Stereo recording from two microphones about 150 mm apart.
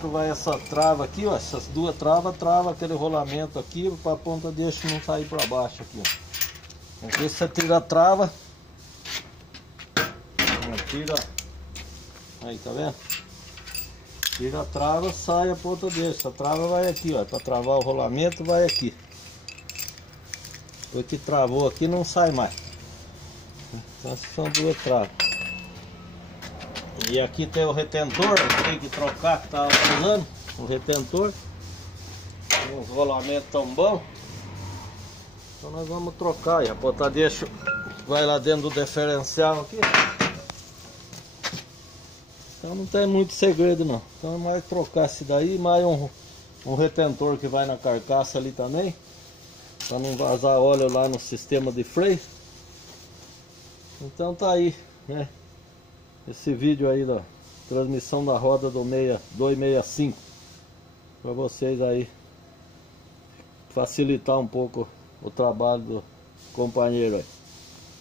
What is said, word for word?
Vai essa trava aqui, ó, essas duas travas, trava aquele rolamento aqui para a ponta de eixo não sair para baixo aqui, ó. Aqui você tira a trava, tira, aí tá vendo? Tira a trava, sai a ponta de eixo, a trava vai aqui, ó, para travar o rolamento vai aqui. Depois que travou aqui não sai mais. Então essas são duas travas. E aqui tem o retentor, tem que trocar, que tá usando o retentor. Tem uns rolamentos tão bons. Então nós vamos trocar. E a ponta de eixo vai lá dentro do diferencial aqui. Então não tem muito segredo não. Então é mais trocar esse daí, mais um, um retentor que vai na carcaça ali também, para não vazar óleo lá no sistema de freio. Então tá aí, né? Esse vídeo aí da transmissão da roda do duzentos e sessenta e cinco para vocês aí facilitar um pouco o trabalho do companheiro aí.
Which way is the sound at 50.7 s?
40° left (ahead or behind).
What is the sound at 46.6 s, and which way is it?
Speech, 55° left (ahead or behind).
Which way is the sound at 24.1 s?
40° left (ahead or behind).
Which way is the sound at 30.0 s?
35° left (ahead or behind).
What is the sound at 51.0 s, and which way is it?
Speech, 60° left (ahead or behind).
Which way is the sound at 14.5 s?
20° left (ahead or behind).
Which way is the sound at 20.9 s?
45° left (ahead or behind).